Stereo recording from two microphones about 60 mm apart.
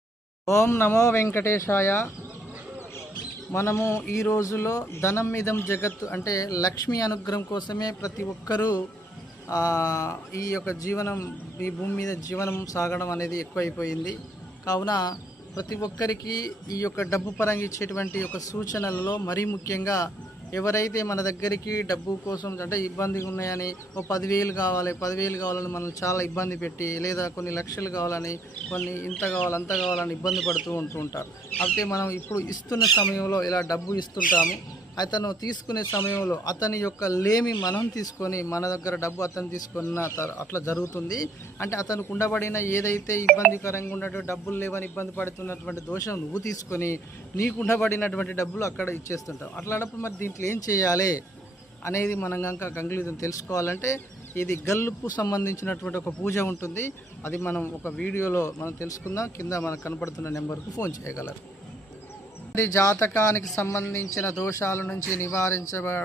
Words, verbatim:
ఓం నమో వెంకటేశాయ. మనము ఈ రోజులో ధనం మీదం జగత్తు అంటే లక్ష్మీ అనుగ్రహం కోసమే ప్రతి ఒక్కరూ ఈ యొక్క జీవనం ఈ భూమి మీద జీవనం సాగడం అనేది ఎక్కువైపోయింది. కావున ప్రతి ఒక్కరికి ఈ యొక్క డబ్బు పరంగా ఇచ్చేటువంటి ఒక సూచనలలో మరీ ముఖ్యంగా ఎవరైతే మన దగ్గరికి డబ్బు కోసం అంటే ఇబ్బందిగా ఉన్నాయని ఓ పదివేలు కావాలి పదివేలు కావాలని మనం చాలా ఇబ్బంది పెట్టి లేదా కొన్ని లక్షలు కావాలని కొన్ని ఇంత కావాలి అంత కావాలని ఇబ్బంది పడుతూ ఉంటూ ఉంటారు. అయితే మనం ఇప్పుడు ఇస్తున్న సమయంలో ఇలా డబ్బు ఇస్తుంటాము. అతను తీసుకునే సమయంలో అతని యొక్క లేమి మనం తీసుకొని మన దగ్గర డబ్బు అతను తీసుకున్న అట్లా జరుగుతుంది. అంటే అతనికి ఉండబడిన ఏదైతే ఇబ్బందికరంగా ఉన్నటువంటి డబ్బులు లేవని ఇబ్బంది పడుతున్నటువంటి దోషం నువ్వు తీసుకొని నీకు ఉండబడినటువంటి డబ్బులు అక్కడ ఇచ్చేస్తుంటావు. అట్లాంటప్పుడు మరి దీంట్లో ఏం చేయాలి అనేది మనం కనుక గంగులీతం తెలుసుకోవాలంటే ఇది గల్లుపు సంబంధించినటువంటి ఒక పూజ ఉంటుంది. అది మనం ఒక వీడియోలో మనం తెలుసుకుందాం. కింద మనకు కనపడుతున్న నెంబర్కు ఫోన్ చేయగలరు. జాతకానికి సంబంధించిన దోషాల నుంచి నివారించబ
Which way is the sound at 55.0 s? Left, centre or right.
Left.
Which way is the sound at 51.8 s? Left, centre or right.
Left.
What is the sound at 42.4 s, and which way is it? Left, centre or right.
A man's voice, left.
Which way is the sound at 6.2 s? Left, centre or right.
Left.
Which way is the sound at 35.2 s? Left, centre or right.
Left.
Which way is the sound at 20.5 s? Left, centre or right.
Left.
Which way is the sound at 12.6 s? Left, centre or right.
Left.